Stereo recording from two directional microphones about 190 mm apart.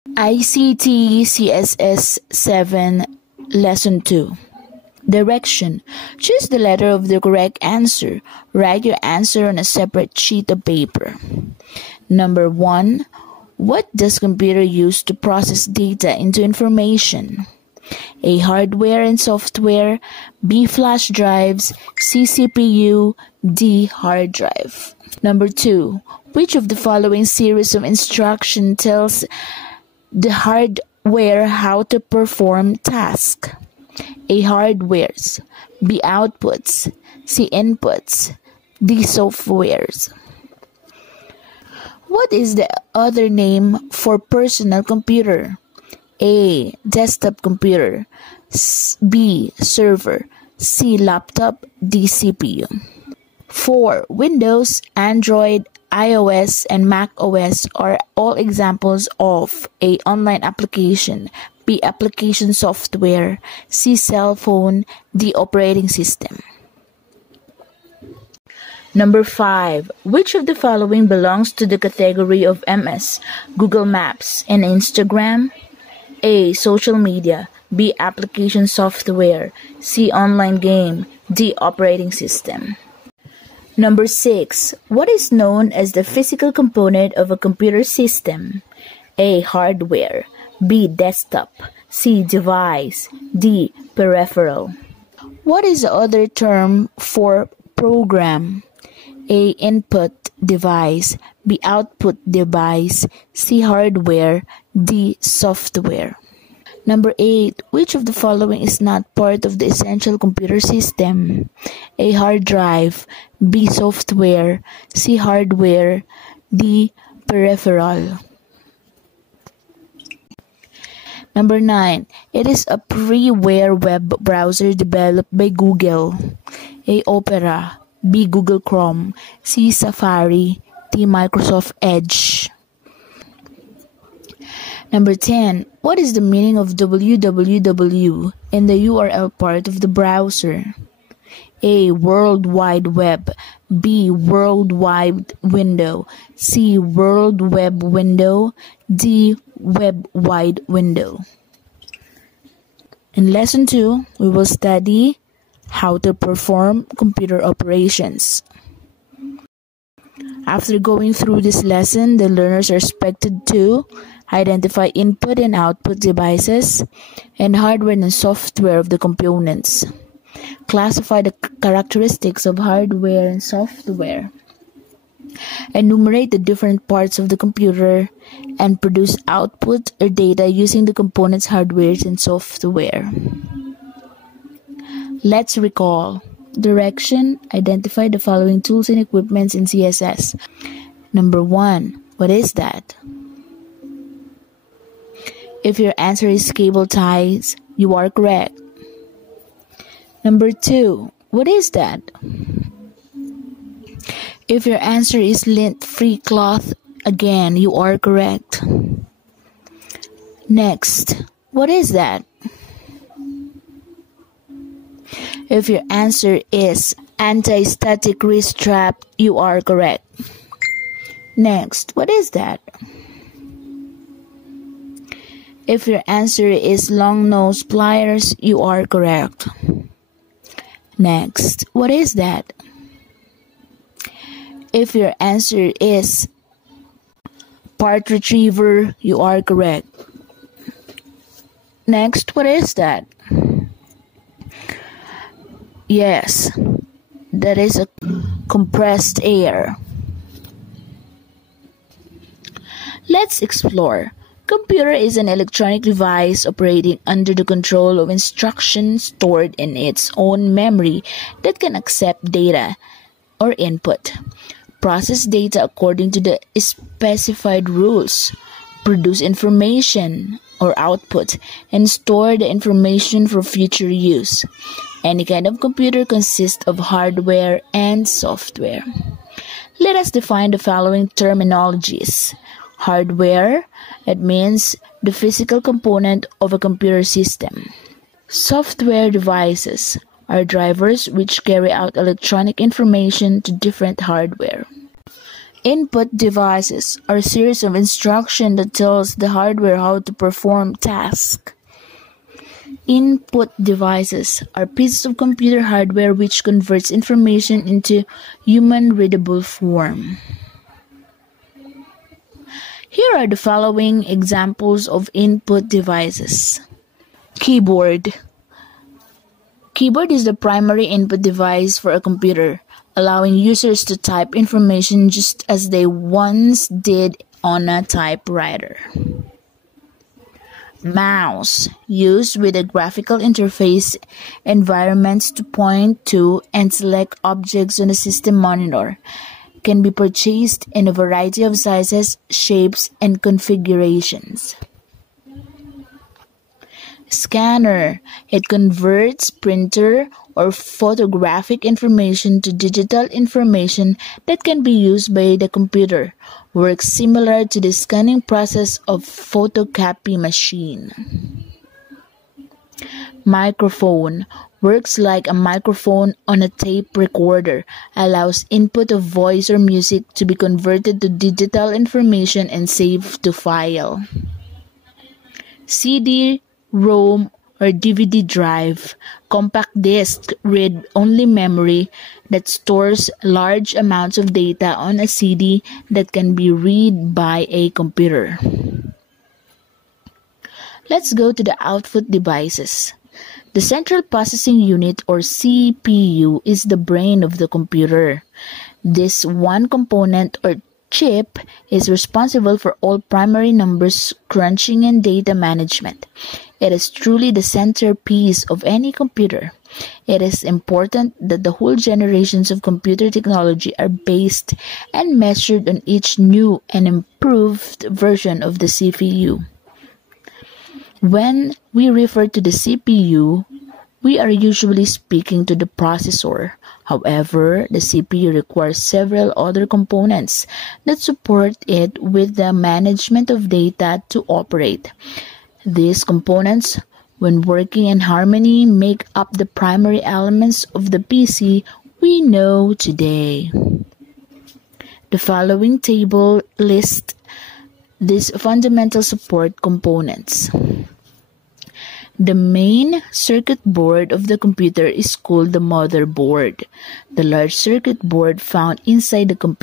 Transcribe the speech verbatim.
I C T C S S seven Lesson two. Direction. Choose the letter of the correct answer. Write your answer on a separate sheet of paper. Number one. What does computer use to process data into information? A. Hardware and software. B. Flash drives. C. C P U. D. Hard drive. Number two. Which of the following series of instruction tells the hardware how to perform tasks? A. Hardwares. B. Outputs. C. Inputs. D. Softwares. What is the other name for personal computer? A. Desktop computer. B. Server. C. Laptop. D. C P U. four. Windows, Android, iOS, and Mac O S are all examples of A. Online application. B. Application software. C. Cell phone. D. Operating system. Number five. Which of the following belongs to the category of M S, Google Maps, and Instagram? A. Social media. B. Application software. C. Online game. D. Operating system. Number six. What is known as the physical component of a computer system? A. Hardware. B. Desktop. C. Device. D. Peripheral. What is the other term for program? A. Input device. B. Output device. C. Hardware. D. Software. Number eight. Which of the following is not part of the essential computer system? A. Hard drive. B. Software. C. Hardware. D. Peripheral. Number nine. It is a freeware web browser developed by Google. A. Opera. B. Google Chrome. C. Safari. D. Microsoft Edge. Number ten. What is the meaning of w w w in the U R L part of the browser? A. World Wide Web. B. World Wide Window. C. World Web Window. D. Web Wide Window. In Lesson two, we will study how to perform computer operations. After going through this lesson, the learners are expected to identify input and output devices and hardware and software of the components. Classify the characteristics of hardware and software. Enumerate the different parts of the computer and produce output or data using the components, hardware, and software. Let's recall. Direction. Identify the following tools and equipments in C S S. Number one. What is that? If your answer is cable ties, you are correct. Number two. What is that? If your answer is lint-free cloth, again, you are correct. Next. What is that? If your answer is anti-static wrist strap, you are correct. Next, what is that? If your answer is long nose pliers, you are correct. Next, what is that? If your answer is part retriever, you are correct. Next, what is that? Yes, that is a compressed air. Let's explore. Computer is an electronic device operating under the control of instructions stored in its own memory that can accept data or input, process data according to the specified rules, produce information or output, and store the information for future use. Any kind of computer consists of hardware and software. Let us define the following terminologies. Hardware, it means the physical component of a computer system. Software devices are drivers which carry out electronic information to different hardware. Input devices are a series of instructions that tells the hardware how to perform tasks. Input devices are pieces of computer hardware which converts information into human-readable form. Here are the following examples of input devices. Keyboard. Keyboard is the primary input device for a computer, allowing users to type information just as they once did on a typewriter. Mouse, used with a graphical interface environments to point to and select objects on a system monitor, can be purchased in a variety of sizes, shapes, and configurations. Scanner, it converts printer or photographic information to digital information that can be used by the computer, works similar to the scanning process of photocopy machine. Microphone, works like a microphone on a tape recorder, allows input of voice or music to be converted to digital information and saved to file. C D, ROM, or D V D drive, compact disc read-only memory that stores large amounts of data on a C D that can be read by a computer. Let's go to the output devices. The central processing unit, or C P U, is the brain of the computer. This one component or chip is responsible for all primary numbers crunching and data management. It is truly the centerpiece of any computer. It is important that the whole generations of computer technology are based and measured on each new and improved version of the C P U. When we refer to the C P U, we are usually speaking to the processor. However, the C P U requires several other components that support it with the management of data to operate. These components, when working in harmony, make up the primary elements of the P C we know today. The following table lists these fundamental support components. The main circuit board of the computer is called the motherboard, the large circuit board found inside the computer.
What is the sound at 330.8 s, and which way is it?
Speech, 40° left (ahead or behind).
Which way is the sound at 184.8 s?
50° left (ahead or behind).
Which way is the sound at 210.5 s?
55° left (ahead or behind).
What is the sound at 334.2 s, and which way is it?
Speech, 45° left (ahead or behind).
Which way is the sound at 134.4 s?
50° left (ahead or behind).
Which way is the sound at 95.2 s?
50° left (ahead or behind).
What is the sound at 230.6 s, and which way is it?
Speech, 55° left (ahead or behind).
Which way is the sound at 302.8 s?
35° left (ahead or behind).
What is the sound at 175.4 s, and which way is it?
Speech, 50° left (ahead or behind).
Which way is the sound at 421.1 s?
40° left (ahead or behind).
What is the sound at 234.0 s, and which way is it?
Speech, 50° left (ahead or behind).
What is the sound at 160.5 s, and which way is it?
Speech, 60° left (ahead or behind).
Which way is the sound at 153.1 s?
60° left (ahead or behind).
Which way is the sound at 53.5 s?
45° left (ahead or behind).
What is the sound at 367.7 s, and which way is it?
Speech, 40° left (ahead or behind).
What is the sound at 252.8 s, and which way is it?
Speech, 35° left (ahead or behind).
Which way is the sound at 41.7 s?
50° left (ahead or behind).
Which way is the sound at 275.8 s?
35° left (ahead or behind).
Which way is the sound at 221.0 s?
35° left (ahead or behind).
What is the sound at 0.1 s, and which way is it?
Speech, 50° left (ahead or behind).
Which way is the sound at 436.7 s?
35° left (ahead or behind).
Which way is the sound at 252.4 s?
35° left (ahead or behind).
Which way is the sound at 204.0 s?
60° left (ahead or behind).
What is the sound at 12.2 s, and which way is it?
Speech, 45° left (ahead or behind).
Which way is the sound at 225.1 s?
50° left (ahead or behind).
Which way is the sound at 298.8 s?
35° left (ahead or behind).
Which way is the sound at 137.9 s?
50° left (ahead or behind).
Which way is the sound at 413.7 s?
40° left (ahead or behind).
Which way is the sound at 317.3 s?
35° left (ahead or behind).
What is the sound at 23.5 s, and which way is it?
Speech, 50° left (ahead or behind).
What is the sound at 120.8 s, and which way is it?
Speech, 55° left (ahead or behind).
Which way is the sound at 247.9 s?
35° left (ahead or behind).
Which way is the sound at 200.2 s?
40° left (ahead or behind).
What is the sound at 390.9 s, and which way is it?
Speech, 35° left (ahead or behind).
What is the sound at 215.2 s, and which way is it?
Speech, 55° left (ahead or behind).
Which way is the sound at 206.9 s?
60° left (ahead or behind).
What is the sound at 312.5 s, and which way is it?
Speech, 40° left (ahead or behind).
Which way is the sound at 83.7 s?
25° left (ahead or behind).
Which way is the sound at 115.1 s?
50° left (ahead or behind).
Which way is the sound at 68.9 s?
10° left (ahead or behind).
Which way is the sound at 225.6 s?
45° left (ahead or behind).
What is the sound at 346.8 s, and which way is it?
A woman's voice, 35° left (ahead or behind).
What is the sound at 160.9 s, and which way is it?
Speech, 55° left (ahead or behind).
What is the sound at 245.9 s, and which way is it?
A woman's voice, 50° left (ahead or behind).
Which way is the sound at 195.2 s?
45° left (ahead or behind).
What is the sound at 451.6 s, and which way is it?
Speech, 40° left (ahead or behind).